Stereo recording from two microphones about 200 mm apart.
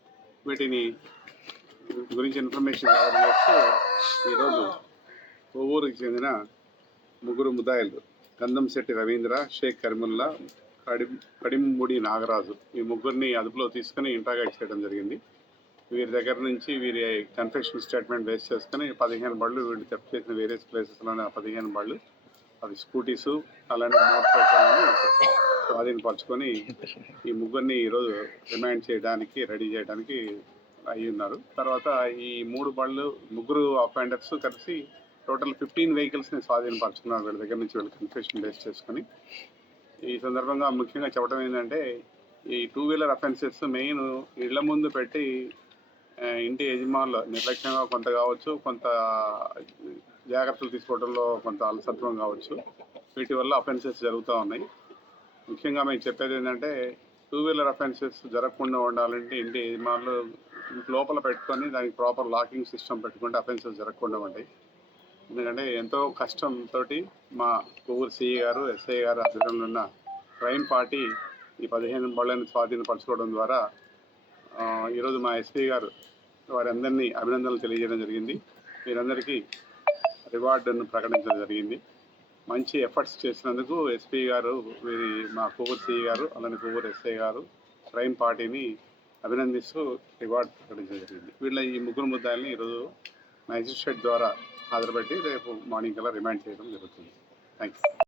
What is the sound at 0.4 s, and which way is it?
Speech, centre (ahead or behind).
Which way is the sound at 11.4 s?
Centre (ahead or behind).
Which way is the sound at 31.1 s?
5° right (ahead or behind).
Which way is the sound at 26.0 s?
5° right (ahead or behind).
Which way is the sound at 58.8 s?
5° right (ahead or behind).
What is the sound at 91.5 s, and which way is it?
A man's voice, 5° right (ahead or behind).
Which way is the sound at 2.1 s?
Centre (ahead or behind).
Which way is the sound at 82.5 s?
5° right (ahead or behind).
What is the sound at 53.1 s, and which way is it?
A man's voice, 5° right (ahead or behind).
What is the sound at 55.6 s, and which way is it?
A man's voice, 5° right (ahead or behind).